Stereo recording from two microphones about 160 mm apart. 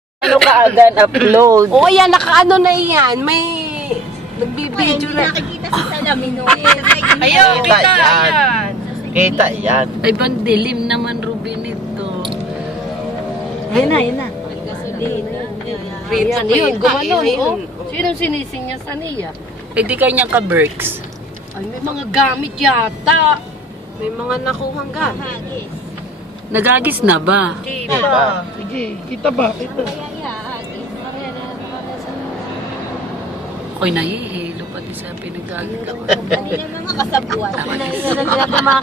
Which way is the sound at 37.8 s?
10° right (ahead or behind).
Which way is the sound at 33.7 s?
10° right (ahead or behind).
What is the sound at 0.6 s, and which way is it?
Speech, 15° right (ahead or behind).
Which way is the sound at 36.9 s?
20° left (ahead or behind).